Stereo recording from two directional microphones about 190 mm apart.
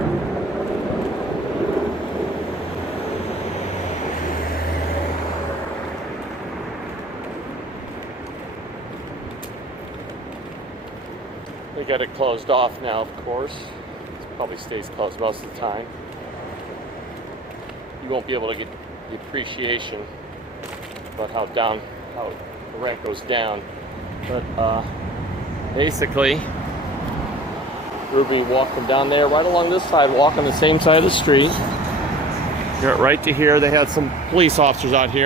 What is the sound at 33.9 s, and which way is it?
Speech, 30° right (ahead or behind).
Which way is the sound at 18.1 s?
25° right (ahead or behind).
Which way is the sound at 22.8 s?
25° right (ahead or behind).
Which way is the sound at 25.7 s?
20° right (ahead or behind).